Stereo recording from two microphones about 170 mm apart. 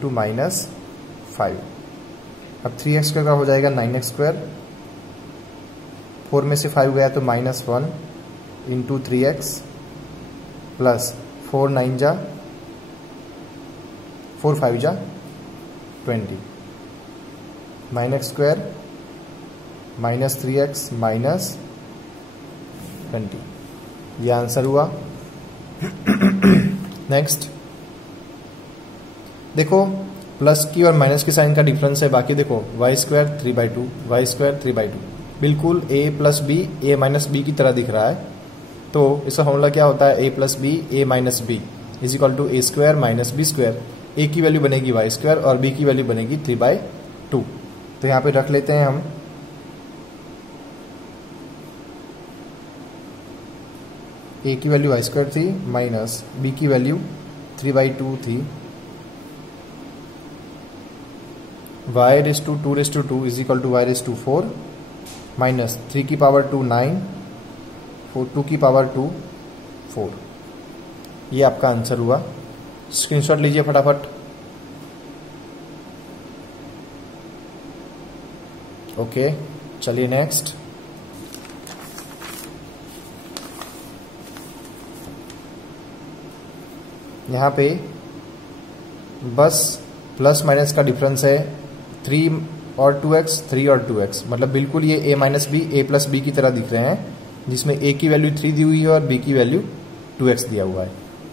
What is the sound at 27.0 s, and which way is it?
Speech, 25° left (ahead or behind).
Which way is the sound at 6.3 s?
20° left (ahead or behind).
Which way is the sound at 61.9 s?
30° left (ahead or behind).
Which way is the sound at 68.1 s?
20° left (ahead or behind).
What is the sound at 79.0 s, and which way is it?
A man's voice, 30° left (ahead or behind).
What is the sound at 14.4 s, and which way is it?
Speech, 20° left (ahead or behind).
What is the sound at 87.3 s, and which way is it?
A man's voice, 25° left (ahead or behind).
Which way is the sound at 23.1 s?
25° left (ahead or behind).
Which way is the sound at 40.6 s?
25° left (ahead or behind).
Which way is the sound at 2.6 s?
20° left (ahead or behind).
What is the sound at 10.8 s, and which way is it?
Speech, 20° left (ahead or behind).